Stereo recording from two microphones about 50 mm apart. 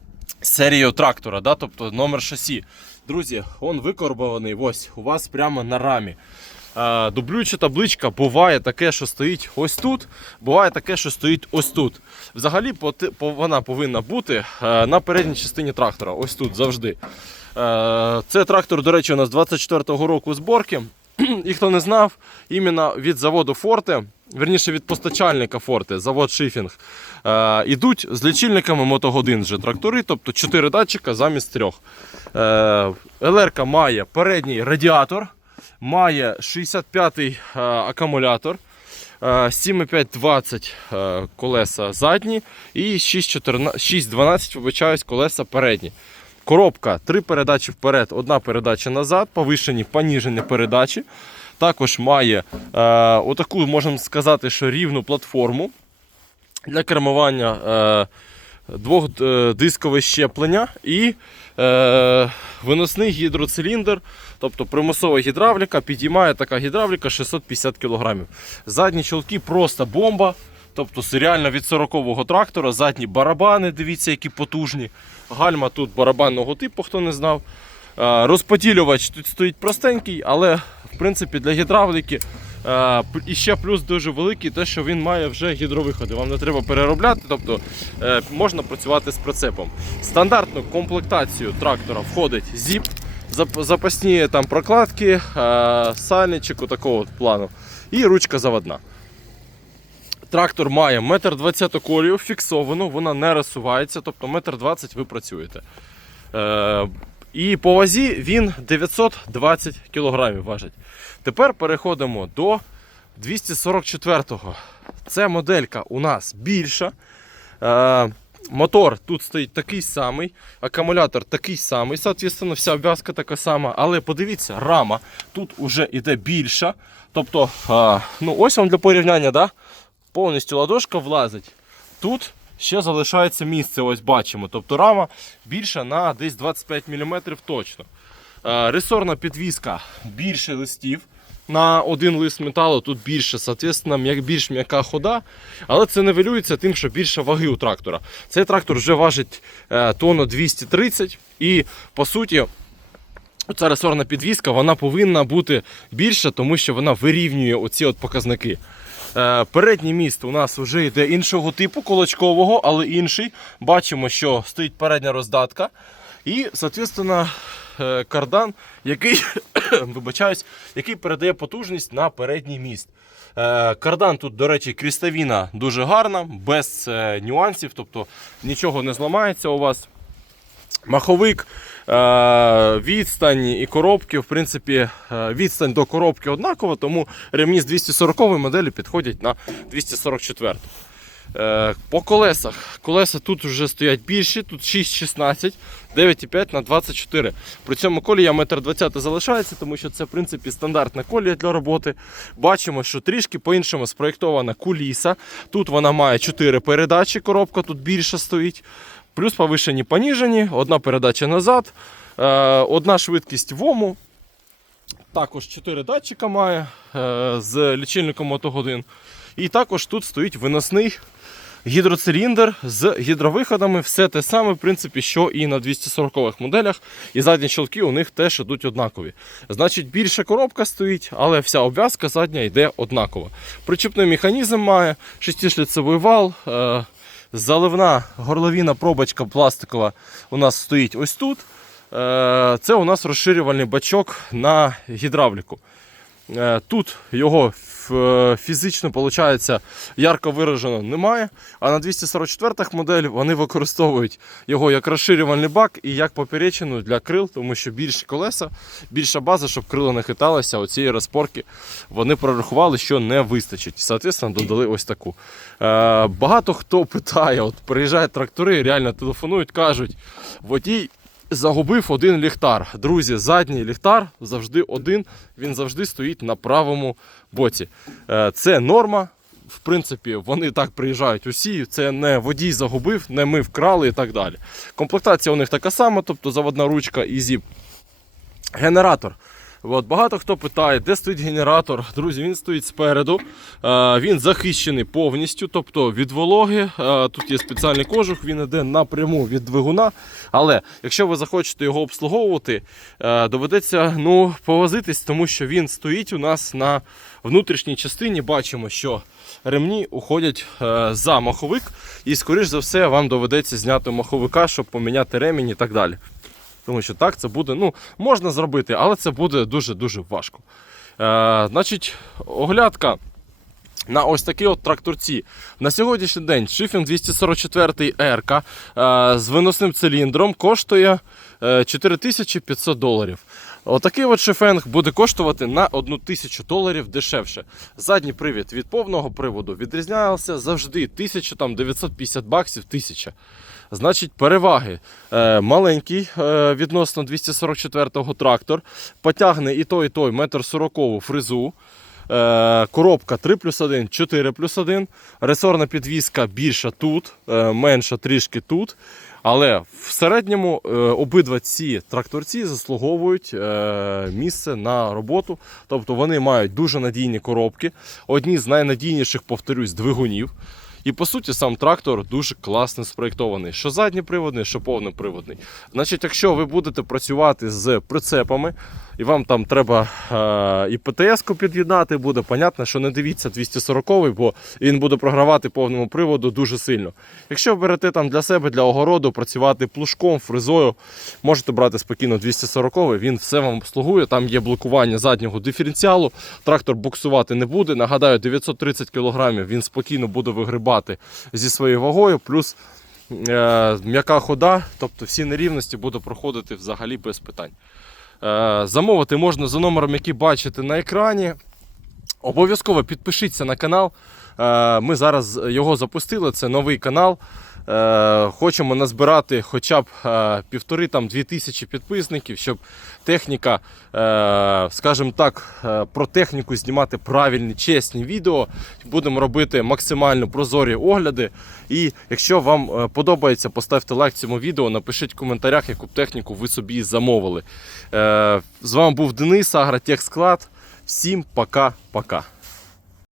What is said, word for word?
серією трактора, да? Тобто номер шасі. Друзі, він викорбований ось у вас прямо на рамі. Дублююча табличка, буває таке, що стоїть ось тут, буває таке, що стоїть ось тут. Взагалі вона повинна бути на передній частині трактора, ось тут завжди. Це трактор, до речі, у нас двадцять четвертого року зборки. І хто не знав, іменно від заводу Forte, верніше від постачальника Forte, завод Шифінг, е, ідуть з лічильниками мотогодин вже трактори, тобто чотири датчика замість трьох. Е, ел ер-ка має передній радіатор, має шістдесят п'ятий е, акумулятор, е, сім і п'ять двадцять е, колеса задні і шість дванадцять, вибачаюсь, колеса передні. Коробка, три передачі вперед, одна передача назад, повишені, поніжені передачі. Також має е, отаку, можемо сказати, що рівну платформу для кермування, е, двохдискове щеплення і е, виносний гідроциліндр, тобто примусова гідравліка, підіймає така гідравліка шістсот п'ятдесят кілограмів. Задні чолки просто бомба. Тобто реально від сорокового трактора, задні барабани, дивіться, які потужні. Гальма тут барабанного типу, хто не знав. Розподілювач тут стоїть простенький, але в принципі для гідравліки. І ще плюс дуже великий, те, що він має вже гідровиходи. Вам не треба переробляти, тобто можна працювати з прицепом. В стандартну комплектацію трактора входить зіп, запасні там прокладки, сальничок такого плану і ручка заводна. Трактор має метр двадцять колію фіксовану, вона не розсувається, тобто метр двадцять ви працюєте. Е, і по вазі він дев'ятсот двадцять кілограмів важить. Тепер переходимо до двісті сорок четвертого. Це моделька у нас більша. Е, мотор тут стоїть такий самий, акумулятор такий самий, соответственно, вся обв'язка така сама. Але подивіться, рама тут вже йде більша. Тобто, е, ну ось вам для порівняння, да? Повністю ладошка влазить. Тут ще залишається місце, ось бачимо. Тобто рама більша на десь двадцять п'ять міліметрів точно. Ресорна підвізка більше листів. На один лист металу тут більше, соответственно, більш м'яка хода. Але це нивелюється тим, що більше ваги у трактора. Цей трактор вже важить тонну двісті тридцять і, по суті, ця ресорна підвізка вона повинна бути більша, тому що вона вирівнює оці от показники. Передній міст у нас вже йде іншого типу, кулачкового, але інший. Бачимо, що стоїть передня роздатка. І, соответственно, кардан, який, вибачаюсь, який передає потужність на передній міст. Кардан тут, до речі, крістовіна дуже гарна, без нюансів, тобто нічого не зламається у вас. Маховик, відстань і коробки, в принципі, відстань до коробки однакова, тому ремні з двісті сорокової моделі підходять на двісті сорок четверту. По колесах. Колеса тут вже стоять більші, тут шість шістнадцять, дев'ять і п'ять на двадцять чотири. При цьому колія метр двадцять залишається, тому що це, в принципі, стандартна колія для роботи. Бачимо, що трішки по-іншому спроєктована куліса. Тут вона має чотири передачі, коробка тут більше стоїть. Плюс повишені, поніжені, одна передача назад, одна швидкість в ому. Також чотири датчика має з лічильником мотогодин. І також тут стоїть виносний гідроциліндр з гідровиходами. Все те саме, в принципі, що і на двісті сорокових моделях. І задні щілки у них теж ідуть однакові. Значить, більша коробка стоїть, але вся обв'язка задня йде однакова. Причіпний механізм має, шестишліцевий вал, е заливна горловина, пробочка пластикова у нас стоїть ось тут. Е це у нас розширювальний бачок на гідравліку. Е тут його фізично, виходить, ярко виражено немає, а на двісті сорок четвертих модель вони використовують його як розширювальний бак і як поперечину для крил, тому що більші колеса, більша база, щоб крила не хиталися, оцієї розпорки вони прорахували, що не вистачить. Соответственно, додали ось таку. Е, багато хто питає, от приїжджають трактори, реально телефонують, кажуть, водій загубив один ліхтар. Друзі, задній ліхтар завжди один, він завжди стоїть на правому боці. Це норма, в принципі, вони так приїжджають усі, це не водій загубив, не ми вкрали і так далі. Комплектація у них така сама, тобто заводна ручка і зіп. Генератор. От, багато хто питає, де стоїть генератор. Друзі, він стоїть спереду, він захищений повністю, тобто від вологи. Тут є спеціальний кожух, він йде напряму від двигуна. Але якщо ви захочете його обслуговувати, доведеться ну, повозитись, тому що він стоїть у нас на внутрішній частині. Бачимо, що ремні уходять за маховик і, скоріш за все, вам доведеться зняти маховика, щоб поміняти ремінь і так далі. Тому що так це буде, ну, можна зробити, але це буде дуже-дуже важко. Е, значить, оглядка на ось такі от тракторці. На сьогоднішній день Шифінг двісті сорок чотири ар е, з виносним циліндром коштує е, чотири тисячі п'ятсот доларів. Отакий от Шифінг буде коштувати на одну тисячу доларів дешевше. Задній привід від повного приводу відрізнявся завжди тисяча дев'ятсот п'ятдесят баксів, тисяча. Значить, переваги. Е, маленький е, відносно двісті сорок четвертого трактор. Потягне і той, і той метр сорокову фрезу. Е, коробка три плюс один, чотири плюс один. Ресорна підвізка більша тут, е, менша трішки тут. Але в середньому е, обидва ці тракторці заслуговують е, місце на роботу. Тобто вони мають дуже надійні коробки. Одні з найнадійніших, повторюсь, двигунів. І по суті сам трактор дуже класно спроєктований. Що задньоприводний, що повноприводний. Значить, якщо ви будете працювати з прицепами, і вам там треба е, і пі те ес-ку під'єднати, буде понятно, що не дивіться двісті сороковий, бо він буде програвати повному приводу дуже сильно. Якщо берете там для себе, для огороду, працювати плужком, фрезою, можете брати спокійно двісті сороковий, він все вам обслугує, там є блокування заднього диференціалу, трактор буксувати не буде. Нагадаю, дев'ятсот тридцять кілограмів він спокійно буде вигрібати зі своєю вагою, плюс е, м'яка хода, тобто всі нерівності буде проходити взагалі без питань. Е, замовити можна за номером, який бачите на екрані. Обов'язково підпишіться на канал, е, ми зараз його запустили, це новий канал. Е, хочемо назбирати хоча б е, півтори, там, дві тисячі підписників, щоб техніка, е, скажімо так, е, про техніку знімати правильні, чесні відео. Будемо робити максимально прозорі огляди. І якщо вам подобається, поставте лайк цьому відео, напишіть в коментарях, яку б техніку ви собі замовили. Е, з вами був Денис, Агротехсклад. Всім пока-пока.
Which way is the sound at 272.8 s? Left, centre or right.
Left.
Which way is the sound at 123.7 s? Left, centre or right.
Centre.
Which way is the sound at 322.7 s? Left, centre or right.
Left.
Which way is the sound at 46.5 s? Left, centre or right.
Centre.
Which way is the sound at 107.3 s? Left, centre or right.
Left.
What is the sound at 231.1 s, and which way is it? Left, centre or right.
Speech, left.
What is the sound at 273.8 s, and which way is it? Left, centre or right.
Speech, left.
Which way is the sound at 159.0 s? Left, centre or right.
Left.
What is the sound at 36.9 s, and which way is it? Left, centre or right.
Speech, left.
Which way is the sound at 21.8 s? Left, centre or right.
Left.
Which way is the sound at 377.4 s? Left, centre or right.
Left.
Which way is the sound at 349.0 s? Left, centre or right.
Left.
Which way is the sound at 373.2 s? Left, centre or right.
Centre.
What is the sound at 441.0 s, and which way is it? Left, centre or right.
Speech, left.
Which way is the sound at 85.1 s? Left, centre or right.
Centre.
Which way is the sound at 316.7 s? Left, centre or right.
Left.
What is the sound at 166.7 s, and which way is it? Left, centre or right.
Speech, left.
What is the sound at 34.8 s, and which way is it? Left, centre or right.
Speech, left.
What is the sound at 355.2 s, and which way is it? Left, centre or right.
Speech, left.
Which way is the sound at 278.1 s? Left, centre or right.
Left.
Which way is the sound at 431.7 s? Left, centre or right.
Left.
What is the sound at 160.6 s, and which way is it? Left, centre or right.
Speech, left.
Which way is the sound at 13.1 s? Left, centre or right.
Centre.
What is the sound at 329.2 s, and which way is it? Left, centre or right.
Speech, left.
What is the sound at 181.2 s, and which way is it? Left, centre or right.
Speech, left.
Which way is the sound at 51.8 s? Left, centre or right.
Left.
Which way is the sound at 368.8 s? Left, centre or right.
Left.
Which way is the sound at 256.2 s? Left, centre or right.
Left.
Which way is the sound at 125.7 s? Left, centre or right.
Right.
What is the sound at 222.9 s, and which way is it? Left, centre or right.
Speech, centre.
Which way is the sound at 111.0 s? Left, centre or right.
Left.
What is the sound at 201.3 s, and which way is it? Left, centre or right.
Speech, left.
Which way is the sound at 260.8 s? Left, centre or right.
Left.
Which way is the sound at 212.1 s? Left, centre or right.
Left.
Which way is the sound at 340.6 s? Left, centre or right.
Left.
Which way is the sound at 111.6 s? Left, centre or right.
Left.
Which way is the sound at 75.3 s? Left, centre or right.
Left.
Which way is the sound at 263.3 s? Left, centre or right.
Left.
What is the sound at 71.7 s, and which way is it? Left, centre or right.
Speech, left.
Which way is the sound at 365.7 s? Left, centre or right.
Left.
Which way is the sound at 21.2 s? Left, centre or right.
Left.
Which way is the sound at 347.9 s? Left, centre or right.
Left.